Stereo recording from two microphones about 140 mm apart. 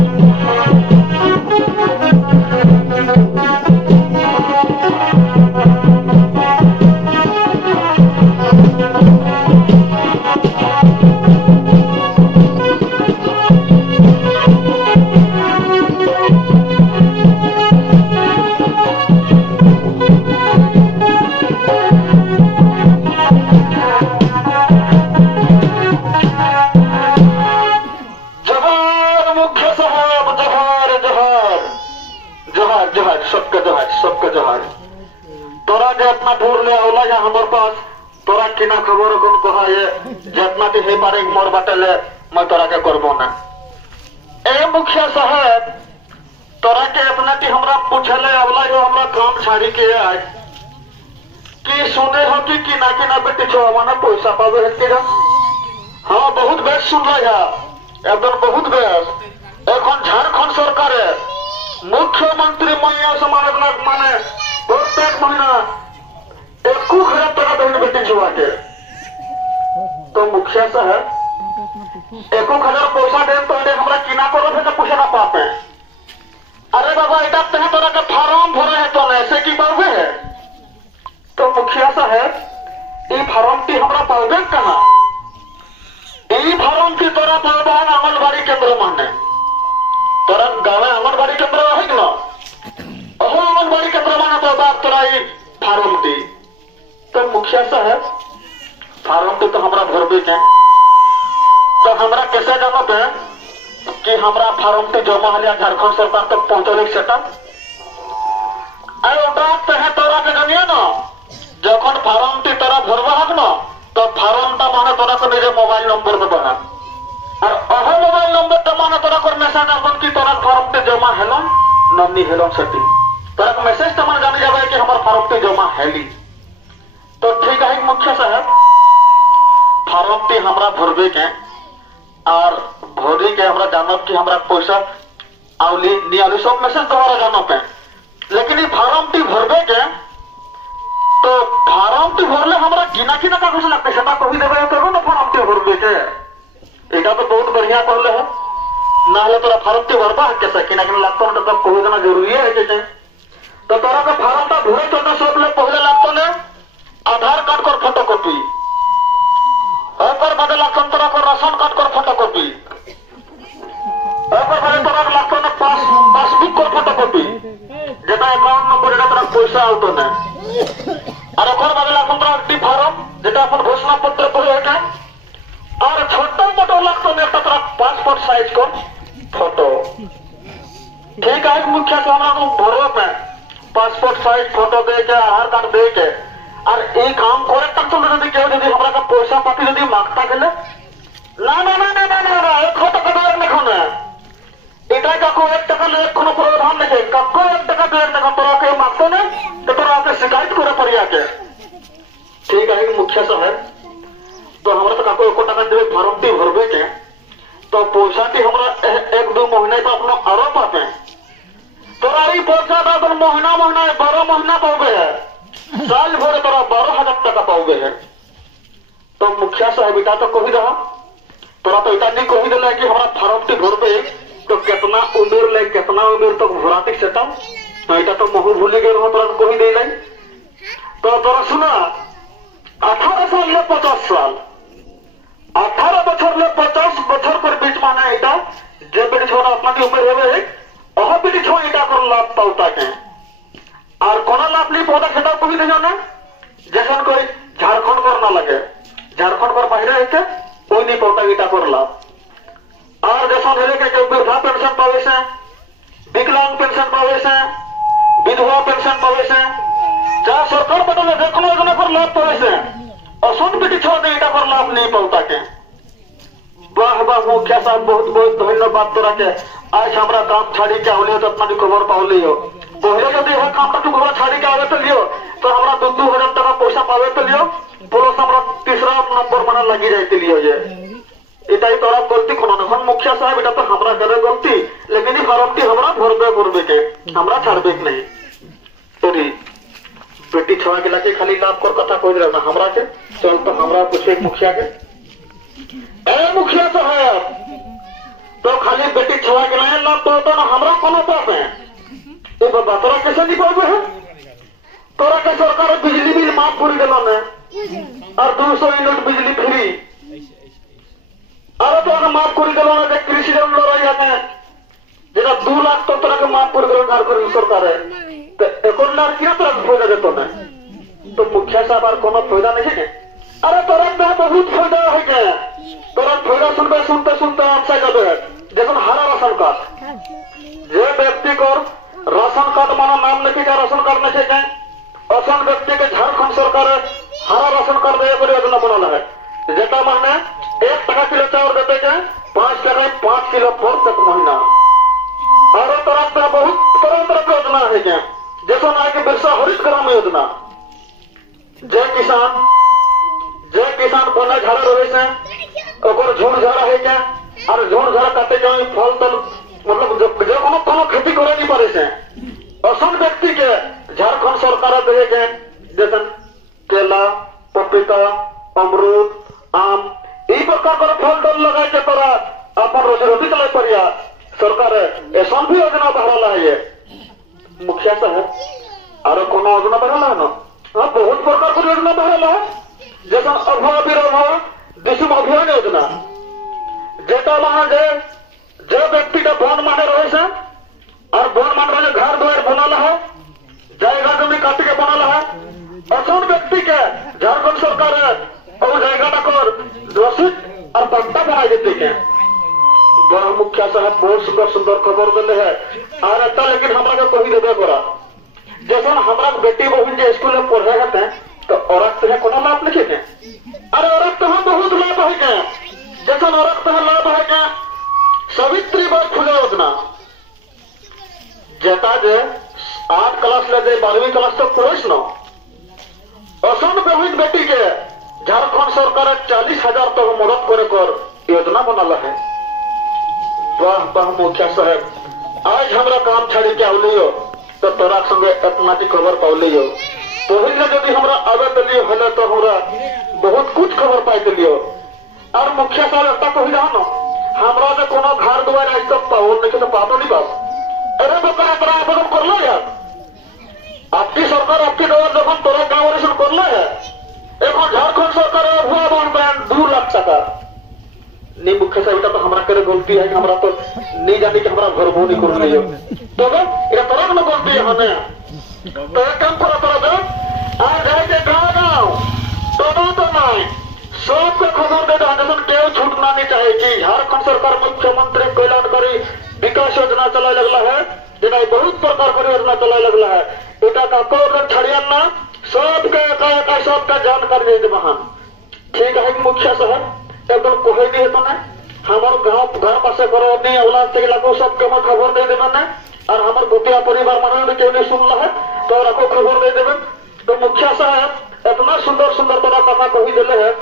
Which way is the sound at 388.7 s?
35° right (ahead or behind).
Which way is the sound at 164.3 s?
20° right (ahead or behind).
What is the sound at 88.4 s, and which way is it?
Speech, 30° right (ahead or behind).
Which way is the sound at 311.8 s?
30° right (ahead or behind).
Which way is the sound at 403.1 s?
35° right (ahead or behind).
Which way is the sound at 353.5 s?
30° right (ahead or behind).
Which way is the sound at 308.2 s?
30° right (ahead or behind).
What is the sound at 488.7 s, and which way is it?
A man's voice, 35° right (ahead or behind).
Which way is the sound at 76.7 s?
30° right (ahead or behind).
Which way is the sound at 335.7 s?
35° right (ahead or behind).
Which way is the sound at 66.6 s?
30° right (ahead or behind).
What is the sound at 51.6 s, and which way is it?
A man's voice, 30° right (ahead or behind).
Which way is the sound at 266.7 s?
20° right (ahead or behind).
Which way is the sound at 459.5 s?
30° right (ahead or behind).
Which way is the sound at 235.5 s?
20° right (ahead or behind).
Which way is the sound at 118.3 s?
20° right (ahead or behind).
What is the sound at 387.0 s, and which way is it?
Music, 30° right (ahead or behind).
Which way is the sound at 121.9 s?
25° right (ahead or behind).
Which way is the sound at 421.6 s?
35° right (ahead or behind).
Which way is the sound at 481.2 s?
35° right (ahead or behind).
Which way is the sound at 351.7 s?
30° right (ahead or behind).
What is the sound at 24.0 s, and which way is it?
Music, 35° right (ahead or behind).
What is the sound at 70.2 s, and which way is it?
A man's voice, 30° right (ahead or behind).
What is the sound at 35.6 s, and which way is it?
A man's voice, 35° right (ahead or behind).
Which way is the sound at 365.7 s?
30° right (ahead or behind).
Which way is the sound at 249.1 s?
25° right (ahead or behind).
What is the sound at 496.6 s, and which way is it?
A man's voice, 35° right (ahead or behind).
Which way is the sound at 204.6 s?
35° right (ahead or behind).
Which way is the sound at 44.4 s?
5° left (ahead or behind).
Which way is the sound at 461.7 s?
30° right (ahead or behind).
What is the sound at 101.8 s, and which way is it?
Speech, 25° right (ahead or behind).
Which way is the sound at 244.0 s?
25° right (ahead or behind).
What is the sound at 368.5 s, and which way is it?
Speech, 25° right (ahead or behind).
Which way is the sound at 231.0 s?
30° right (ahead or behind).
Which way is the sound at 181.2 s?
20° right (ahead or behind).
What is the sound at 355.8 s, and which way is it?
Speech, 30° right (ahead or behind).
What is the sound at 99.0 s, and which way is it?
Speech, 25° right (ahead or behind).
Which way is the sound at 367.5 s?
25° right (ahead or behind).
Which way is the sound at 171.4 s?
15° right (ahead or behind).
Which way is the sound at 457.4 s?
30° right (ahead or behind).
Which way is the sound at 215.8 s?
35° right (ahead or behind).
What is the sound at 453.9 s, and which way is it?
A man's voice, 30° right (ahead or behind).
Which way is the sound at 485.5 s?
35° right (ahead or behind).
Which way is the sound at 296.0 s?
35° right (ahead or behind).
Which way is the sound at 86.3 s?
20° right (ahead or behind).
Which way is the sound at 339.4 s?
35° right (ahead or behind).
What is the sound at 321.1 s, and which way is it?
A man's voice, 35° right (ahead or behind).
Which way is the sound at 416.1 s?
30° right (ahead or behind).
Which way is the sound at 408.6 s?
40° right (ahead or behind).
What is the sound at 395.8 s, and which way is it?
Speech, 35° right (ahead or behind).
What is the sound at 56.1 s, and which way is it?
Speech, 25° right (ahead or behind).